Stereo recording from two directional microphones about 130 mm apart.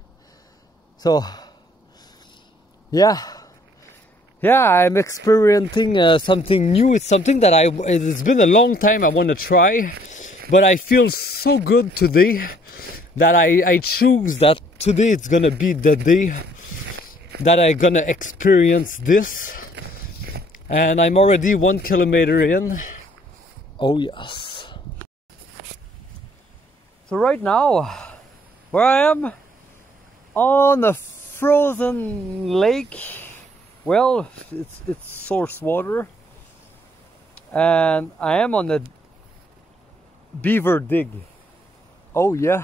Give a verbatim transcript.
So yeah, yeah, I'm experiencing uh, something new. It's something that I, it's been a long time I want to try, but I feel so good today that I, I choose that today it's gonna be the day that I'm gonna experience this. And I'm already one kilometer in. Oh yes. So right now, where I am, on a frozen lake. Well, it's, it's source water. And I am on the beaver dig. Oh yeah.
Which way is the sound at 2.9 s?
30° left (ahead or behind).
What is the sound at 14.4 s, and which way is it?
Speech, 50° left (ahead or behind).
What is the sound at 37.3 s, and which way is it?
Speech, 10° left (ahead or behind).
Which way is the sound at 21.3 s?
90° left.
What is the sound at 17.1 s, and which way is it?
Speech, 65° left (ahead or behind).